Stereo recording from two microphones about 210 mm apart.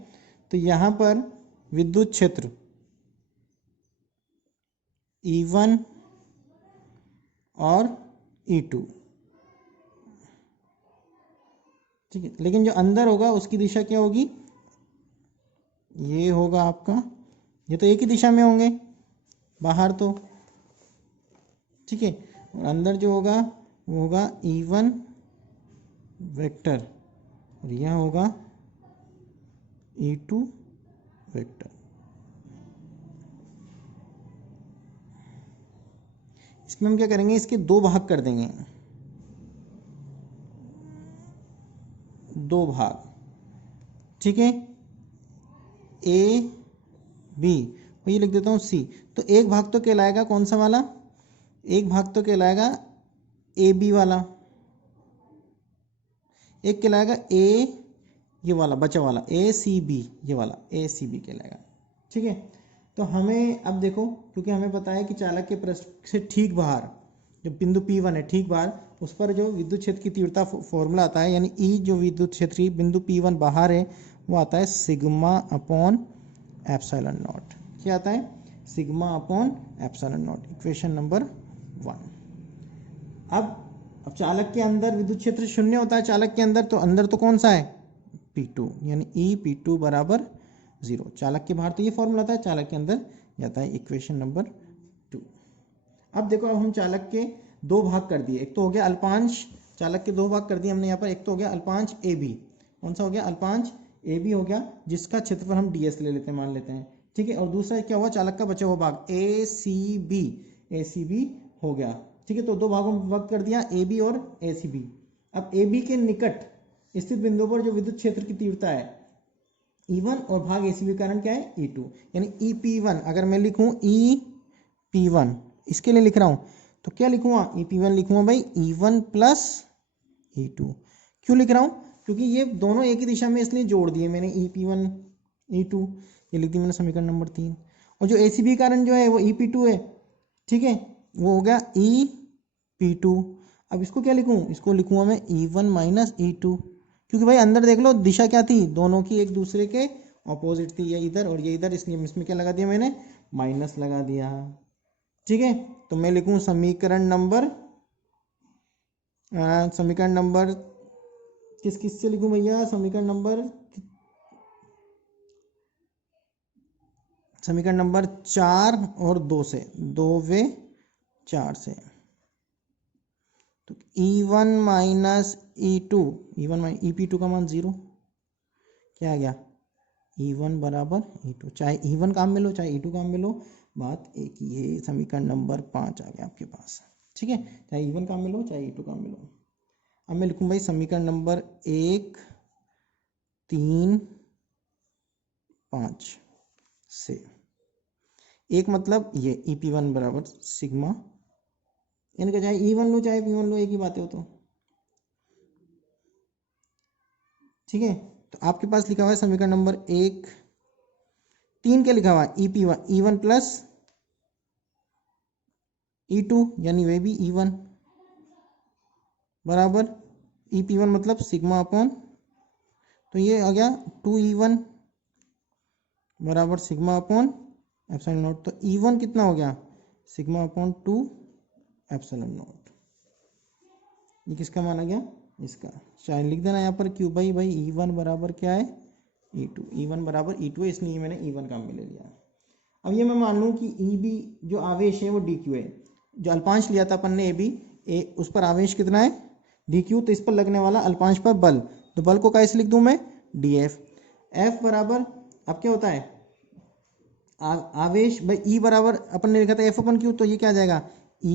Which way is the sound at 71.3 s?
50° right (ahead or behind).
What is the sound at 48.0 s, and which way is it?
Speech, 55° right (ahead or behind).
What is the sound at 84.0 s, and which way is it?
Speech, 30° right (ahead or behind).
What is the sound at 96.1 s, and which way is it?
Speech, 45° right (ahead or behind).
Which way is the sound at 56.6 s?
55° right (ahead or behind).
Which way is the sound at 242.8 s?
35° right (ahead or behind).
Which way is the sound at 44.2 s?
50° right (ahead or behind).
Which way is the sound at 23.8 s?
55° right (ahead or behind).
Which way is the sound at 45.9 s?
50° right (ahead or behind).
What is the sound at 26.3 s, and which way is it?
Speech, 55° right (ahead or behind).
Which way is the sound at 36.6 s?
50° right (ahead or behind).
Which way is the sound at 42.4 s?
45° right (ahead or behind).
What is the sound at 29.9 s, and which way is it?
Speech, 50° right (ahead or behind).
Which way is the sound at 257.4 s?
45° right (ahead or behind).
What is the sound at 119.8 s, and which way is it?
Speech, 40° right (ahead or behind).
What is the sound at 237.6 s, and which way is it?
Speech, 50° right (ahead or behind).